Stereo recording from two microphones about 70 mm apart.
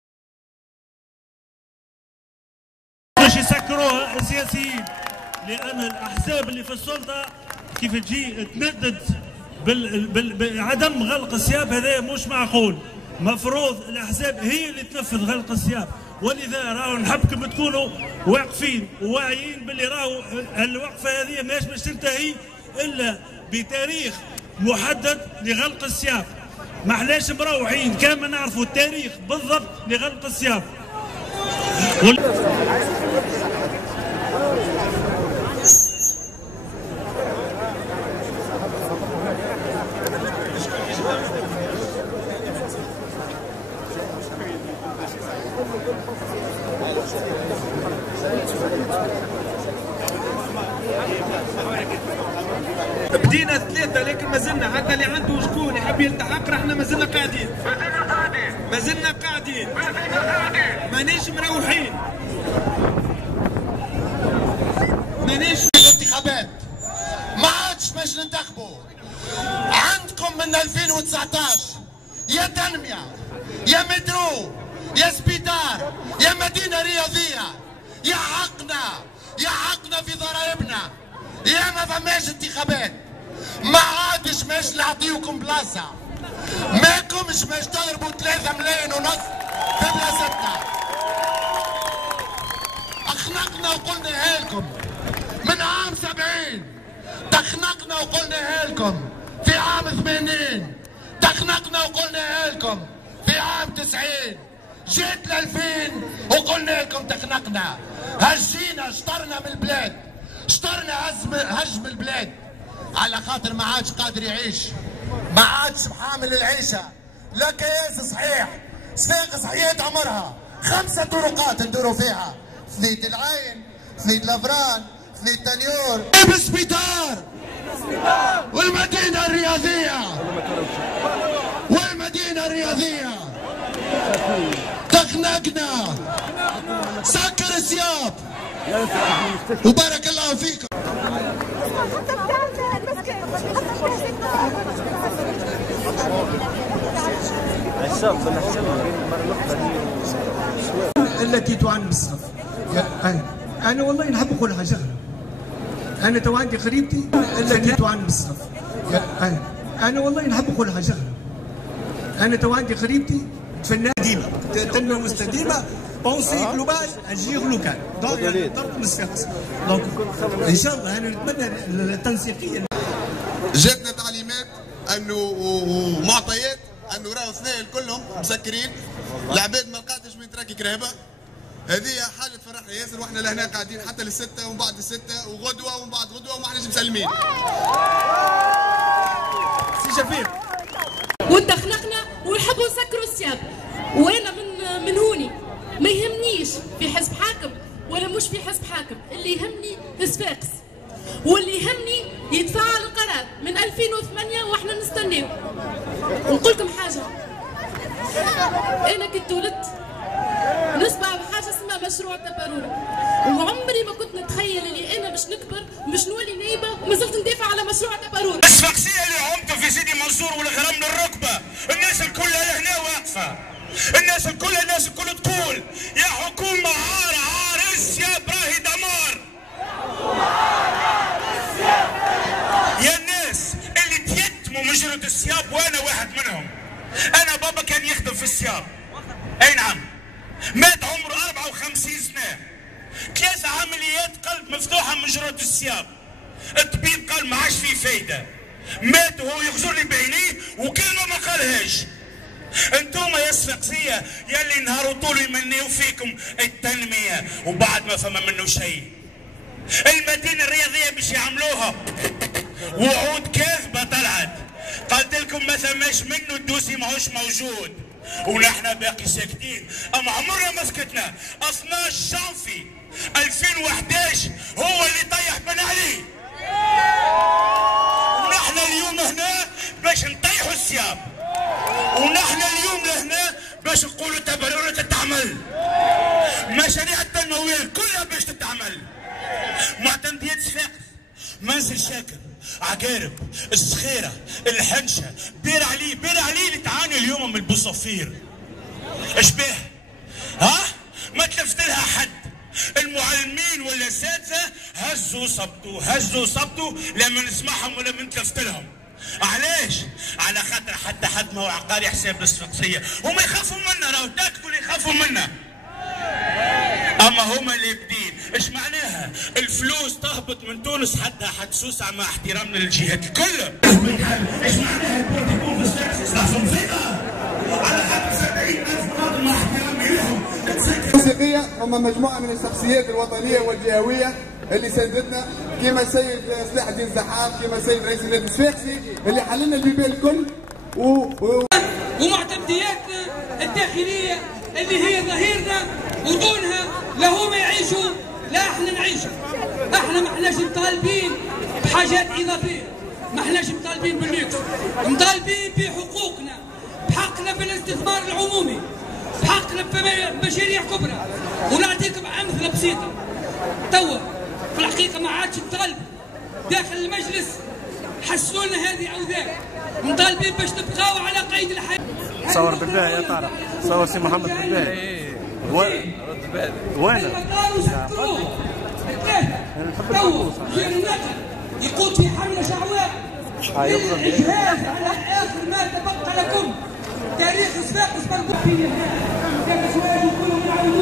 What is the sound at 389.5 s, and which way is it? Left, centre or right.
Music, right.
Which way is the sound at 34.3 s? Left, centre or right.
Right.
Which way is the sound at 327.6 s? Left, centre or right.
Right.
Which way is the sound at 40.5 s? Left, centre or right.
Centre.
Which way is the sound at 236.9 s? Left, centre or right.
Centre.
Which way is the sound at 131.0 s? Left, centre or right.
Right.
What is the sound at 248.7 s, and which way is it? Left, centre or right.
A man's voice, centre.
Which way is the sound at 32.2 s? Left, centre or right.
Right.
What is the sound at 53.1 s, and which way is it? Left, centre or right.
Speech, centre.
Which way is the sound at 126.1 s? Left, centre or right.
Centre.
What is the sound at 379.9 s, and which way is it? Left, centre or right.
A man's voice, right.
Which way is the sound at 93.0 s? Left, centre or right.
Centre.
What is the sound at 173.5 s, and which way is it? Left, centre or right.
A man's voice, centre.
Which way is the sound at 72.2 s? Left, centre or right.
Centre.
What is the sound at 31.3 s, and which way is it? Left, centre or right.
Music, centre.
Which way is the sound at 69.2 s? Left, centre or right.
Centre.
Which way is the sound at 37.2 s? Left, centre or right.
Right.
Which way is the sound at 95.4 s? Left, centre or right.
Centre.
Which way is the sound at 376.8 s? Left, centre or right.
Right.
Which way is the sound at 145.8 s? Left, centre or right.
Left.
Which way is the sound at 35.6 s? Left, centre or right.
Centre.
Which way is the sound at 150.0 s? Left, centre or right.
Right.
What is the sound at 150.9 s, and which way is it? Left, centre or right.
A man's voice, left.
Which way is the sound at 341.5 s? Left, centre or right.
Centre.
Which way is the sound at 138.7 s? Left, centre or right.
Centre.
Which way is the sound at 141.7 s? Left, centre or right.
Left.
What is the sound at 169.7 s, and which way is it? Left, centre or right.
A man's voice, left.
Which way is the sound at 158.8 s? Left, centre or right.
Left.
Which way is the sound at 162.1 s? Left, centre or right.
Left.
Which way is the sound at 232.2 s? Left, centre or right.
Centre.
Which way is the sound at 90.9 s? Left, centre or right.
Right.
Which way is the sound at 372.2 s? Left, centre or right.
Right.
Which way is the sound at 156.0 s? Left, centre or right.
Left.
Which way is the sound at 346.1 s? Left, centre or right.
Centre.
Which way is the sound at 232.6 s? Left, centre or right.
Centre.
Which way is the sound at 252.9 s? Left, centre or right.
Centre.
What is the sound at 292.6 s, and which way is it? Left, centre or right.
Speech, centre.